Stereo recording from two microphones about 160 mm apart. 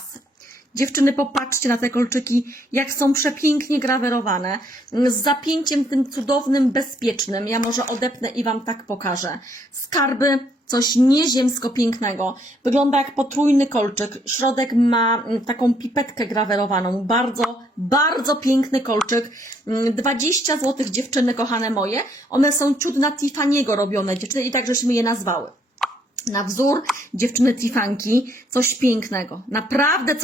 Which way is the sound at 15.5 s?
25° left (ahead or behind).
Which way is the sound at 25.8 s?
Centre (ahead or behind).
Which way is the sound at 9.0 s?
20° left (ahead or behind).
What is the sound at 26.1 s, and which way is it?
Speech, 20° left (ahead or behind).